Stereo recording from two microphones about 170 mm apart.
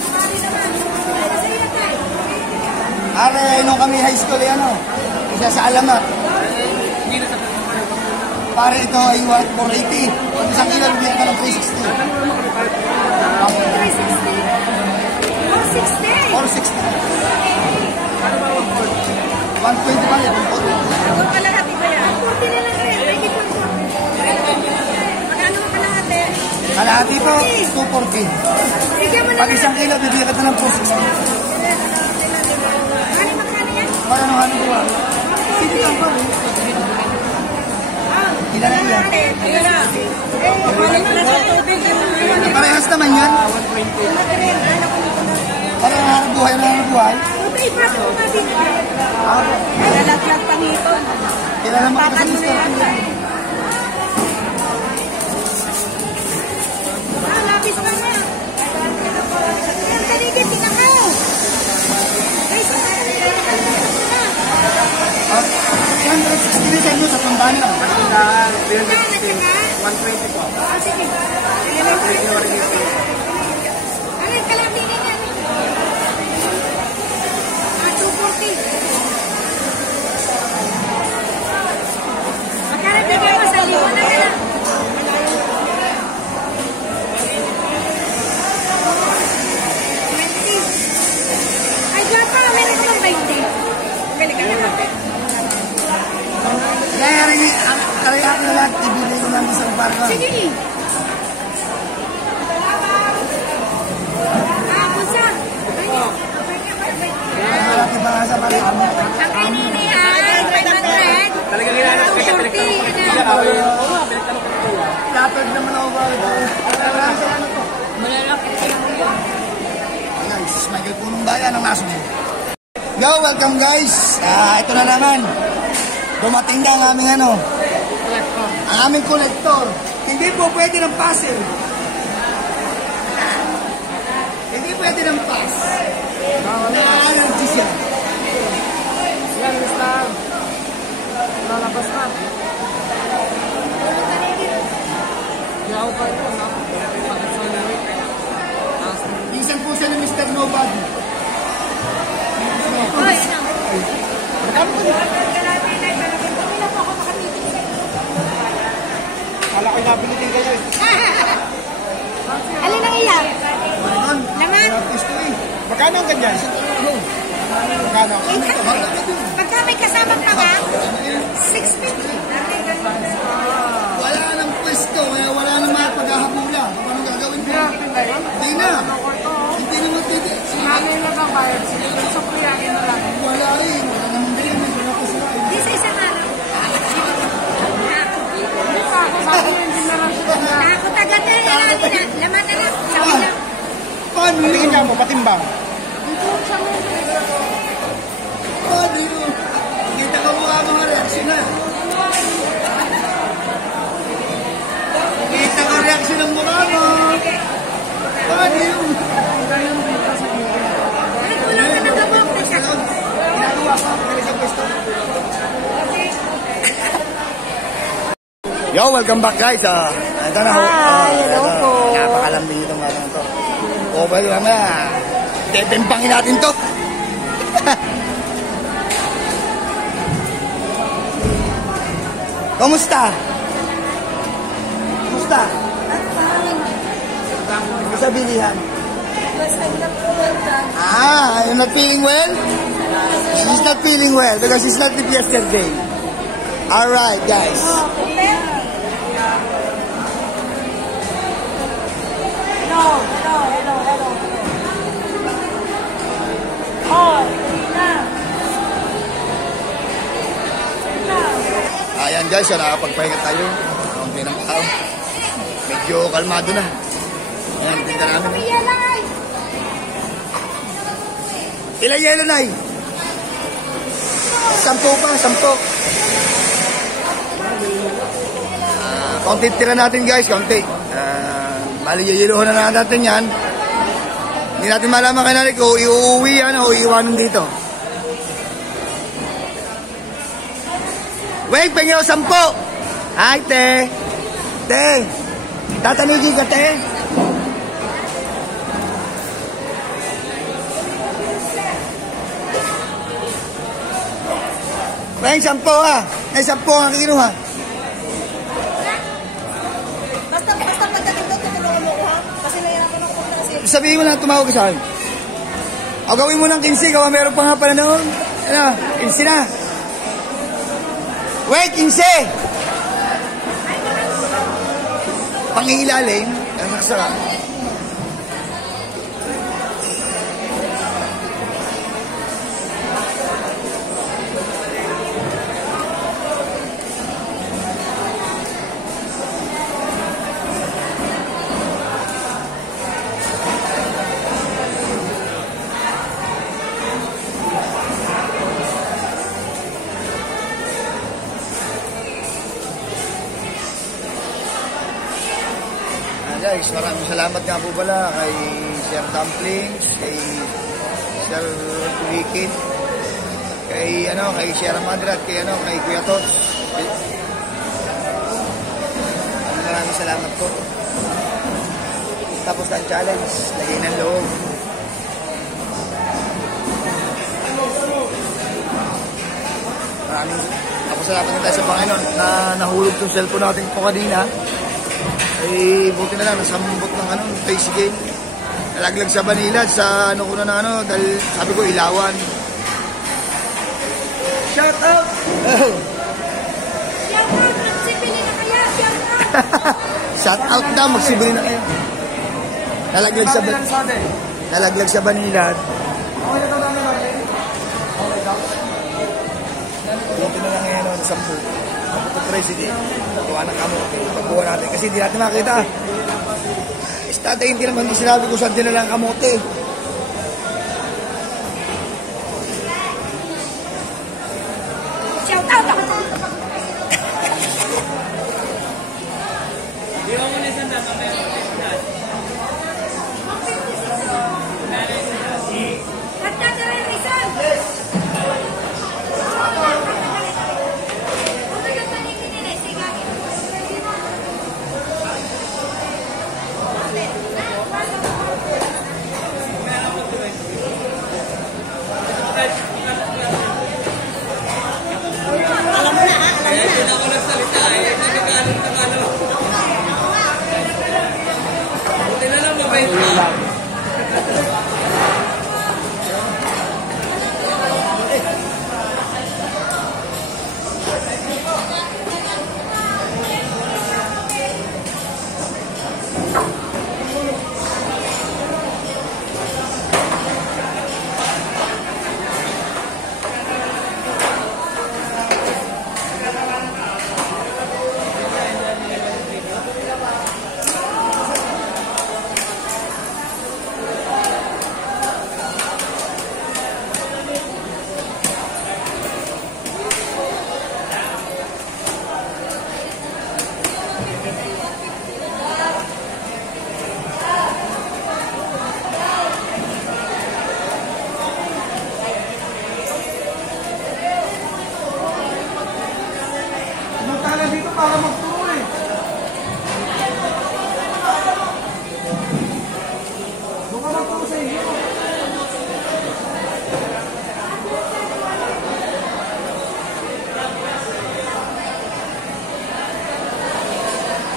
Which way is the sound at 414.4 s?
10° right (ahead or behind).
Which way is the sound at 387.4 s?
5° right (ahead or behind).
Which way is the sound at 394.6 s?
80° right.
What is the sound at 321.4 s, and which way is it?
A man's voice, centre (ahead or behind).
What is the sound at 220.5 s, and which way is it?
Speech, 10° right (ahead or behind).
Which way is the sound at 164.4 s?
60° left (ahead or behind).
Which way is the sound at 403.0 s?
30° right (ahead or behind).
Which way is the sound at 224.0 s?
10° left (ahead or behind).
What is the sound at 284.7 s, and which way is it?
Speech, centre (ahead or behind).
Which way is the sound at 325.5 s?
Centre (ahead or behind).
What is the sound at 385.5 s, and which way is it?
Speech, 10° right (ahead or behind).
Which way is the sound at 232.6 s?
Centre (ahead or behind).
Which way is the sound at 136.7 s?
40° left (ahead or behind).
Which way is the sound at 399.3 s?
15° right (ahead or behind).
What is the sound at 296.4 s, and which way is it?
Speech, 40° left (ahead or behind).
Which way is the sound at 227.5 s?
5° left (ahead or behind).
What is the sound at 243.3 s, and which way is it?
Speech, 25° left (ahead or behind).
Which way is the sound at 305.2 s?
5° right (ahead or behind).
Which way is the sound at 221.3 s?
10° left (ahead or behind).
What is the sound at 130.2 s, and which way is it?
Speech, 15° right (ahead or behind).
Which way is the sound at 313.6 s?
5° right (ahead or behind).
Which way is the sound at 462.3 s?
65° right (ahead or behind).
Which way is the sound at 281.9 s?
10° right (ahead or behind).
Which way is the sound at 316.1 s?
15° right (ahead or behind).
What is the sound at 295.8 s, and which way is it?
A woman's voice, 15° left (ahead or behind).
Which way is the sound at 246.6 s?
20° left (ahead or behind).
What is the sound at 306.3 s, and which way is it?
A man's voice, 15° right (ahead or behind).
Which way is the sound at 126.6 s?
30° right (ahead or behind).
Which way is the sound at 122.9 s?
25° right (ahead or behind).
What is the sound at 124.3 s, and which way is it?
Music, 25° right (ahead or behind).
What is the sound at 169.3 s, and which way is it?
Speech, 60° left (ahead or behind).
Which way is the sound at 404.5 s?
20° right (ahead or behind).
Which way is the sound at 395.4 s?
30° right (ahead or behind).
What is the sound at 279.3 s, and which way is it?
Speech, 5° right (ahead or behind).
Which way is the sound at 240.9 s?
20° left (ahead or behind).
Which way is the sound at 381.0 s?
5° right (ahead or behind).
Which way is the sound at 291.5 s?
5° right (ahead or behind).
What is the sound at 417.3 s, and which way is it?
A man's voice, 5° right (ahead or behind).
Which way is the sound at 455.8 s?
45° left (ahead or behind).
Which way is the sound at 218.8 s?
10° left (ahead or behind).